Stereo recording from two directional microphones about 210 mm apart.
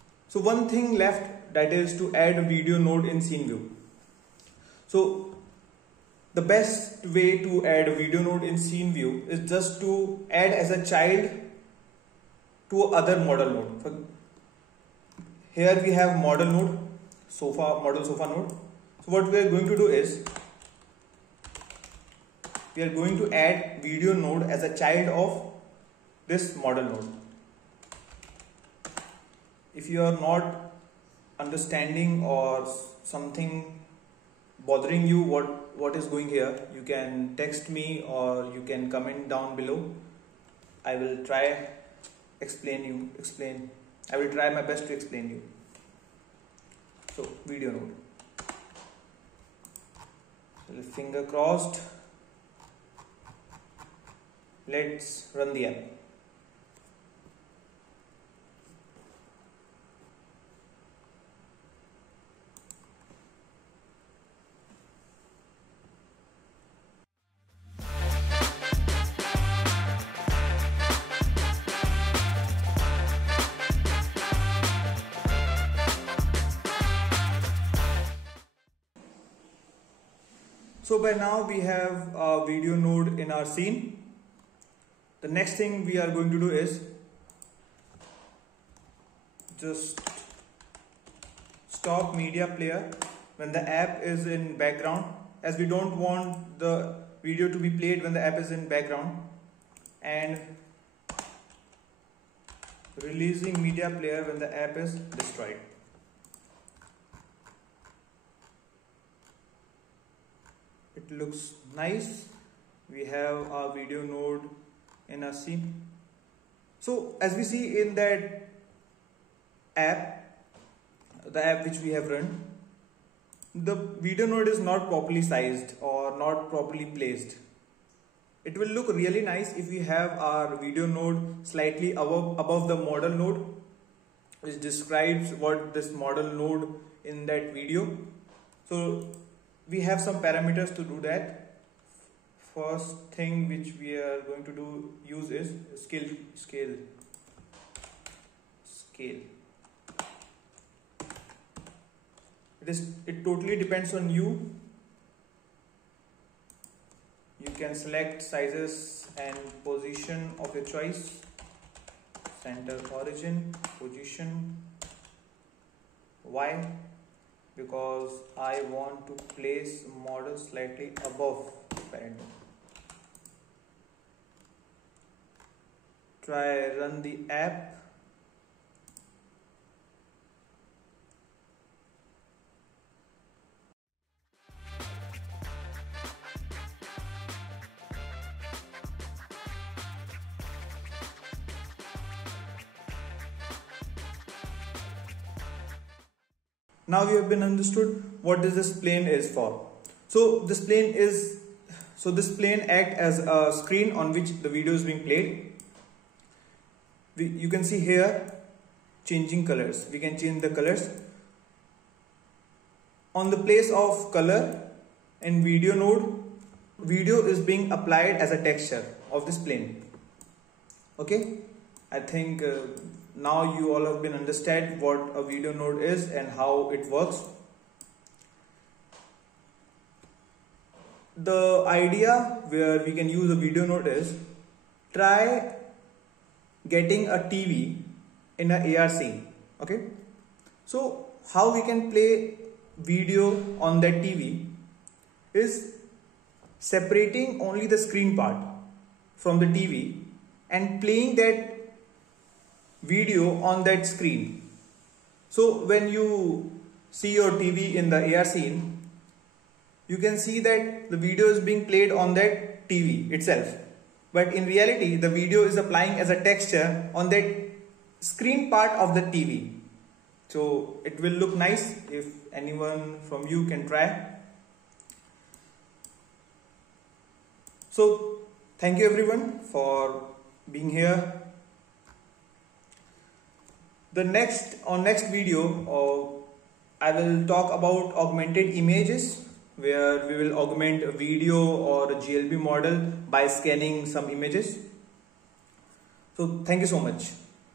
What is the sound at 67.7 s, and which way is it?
Music, centre (ahead or behind).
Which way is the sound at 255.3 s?
15° left (ahead or behind).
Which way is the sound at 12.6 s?
15° left (ahead or behind).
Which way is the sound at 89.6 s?
10° left (ahead or behind).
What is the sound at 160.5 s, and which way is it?
Speech, 10° left (ahead or behind).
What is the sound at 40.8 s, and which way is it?
A man's voice, 15° left (ahead or behind).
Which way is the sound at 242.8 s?
15° left (ahead or behind).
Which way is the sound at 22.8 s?
15° left (ahead or behind).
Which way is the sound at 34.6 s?
15° left (ahead or behind).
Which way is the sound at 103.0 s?
10° left (ahead or behind).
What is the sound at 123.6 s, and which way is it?
A man's voice, 10° left (ahead or behind).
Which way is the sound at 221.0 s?
15° left (ahead or behind).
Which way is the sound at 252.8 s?
15° left (ahead or behind).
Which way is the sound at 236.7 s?
15° left (ahead or behind).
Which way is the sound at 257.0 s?
15° left (ahead or behind).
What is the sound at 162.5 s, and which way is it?
Speech, 10° left (ahead or behind).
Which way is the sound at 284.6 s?
15° left (ahead or behind).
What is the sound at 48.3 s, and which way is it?
Computer keyboard, 10° right (ahead or behind).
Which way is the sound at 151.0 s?
15° right (ahead or behind).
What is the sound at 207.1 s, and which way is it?
A man's voice, 15° left (ahead or behind).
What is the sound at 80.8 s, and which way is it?
Speech, 10° left (ahead or behind).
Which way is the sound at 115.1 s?
15° left (ahead or behind).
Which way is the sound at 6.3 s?
15° left (ahead or behind).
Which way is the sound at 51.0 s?
15° left (ahead or behind).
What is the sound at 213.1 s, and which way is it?
A man's voice, 15° left (ahead or behind).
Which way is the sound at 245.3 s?
15° left (ahead or behind).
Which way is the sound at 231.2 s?
15° left (ahead or behind).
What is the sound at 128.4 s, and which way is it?
A man's voice, 10° left (ahead or behind).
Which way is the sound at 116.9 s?
15° left (ahead or behind).